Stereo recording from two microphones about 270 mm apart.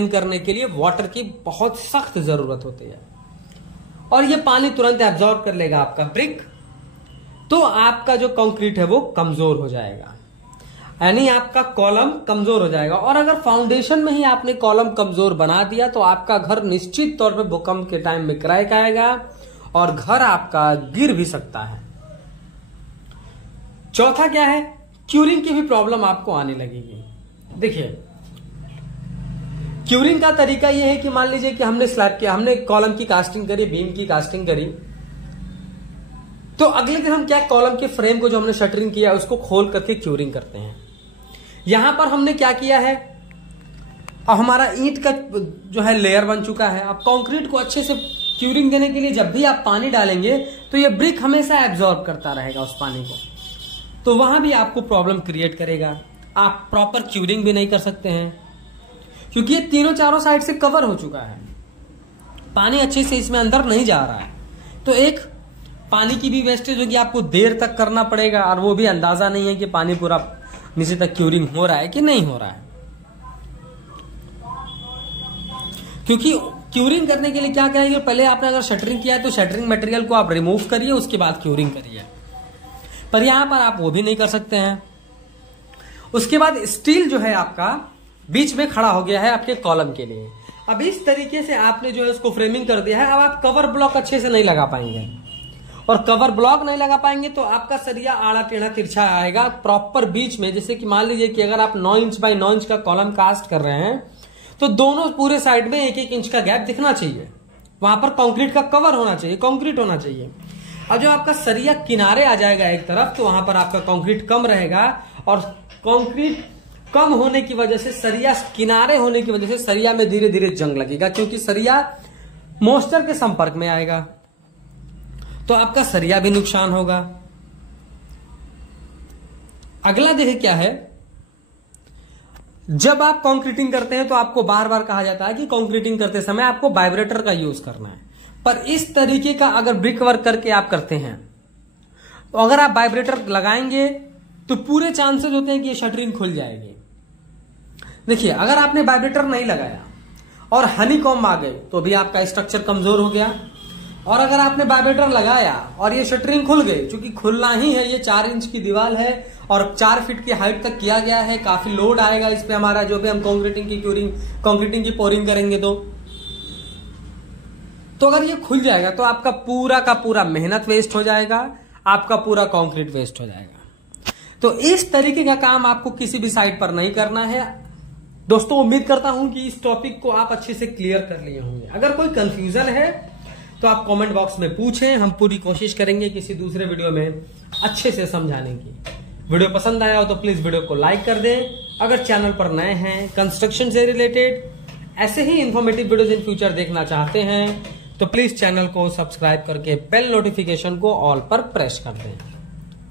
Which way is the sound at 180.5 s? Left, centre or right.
Right.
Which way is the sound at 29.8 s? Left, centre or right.
Centre.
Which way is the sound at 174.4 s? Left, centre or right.
Centre.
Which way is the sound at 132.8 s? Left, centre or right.
Centre.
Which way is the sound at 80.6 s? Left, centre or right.
Centre.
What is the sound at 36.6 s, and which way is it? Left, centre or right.
Speech, centre.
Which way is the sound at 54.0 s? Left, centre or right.
Centre.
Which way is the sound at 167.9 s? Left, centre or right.
Centre.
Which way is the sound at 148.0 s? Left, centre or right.
Centre.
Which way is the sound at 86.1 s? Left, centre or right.
Centre.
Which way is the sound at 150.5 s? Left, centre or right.
Centre.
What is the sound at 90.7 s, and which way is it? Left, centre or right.
A man's voice, right.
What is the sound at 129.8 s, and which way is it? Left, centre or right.
Speech, right.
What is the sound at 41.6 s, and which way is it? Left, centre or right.
Speech, right.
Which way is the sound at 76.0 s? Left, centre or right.
Right.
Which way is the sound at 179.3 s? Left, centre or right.
Right.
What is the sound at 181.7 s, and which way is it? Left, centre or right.
A man's voice, right.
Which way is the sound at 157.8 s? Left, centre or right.
Centre.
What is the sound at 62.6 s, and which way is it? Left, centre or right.
A man's voice, centre.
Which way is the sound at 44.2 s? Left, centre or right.
Centre.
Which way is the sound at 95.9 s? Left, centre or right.
Centre.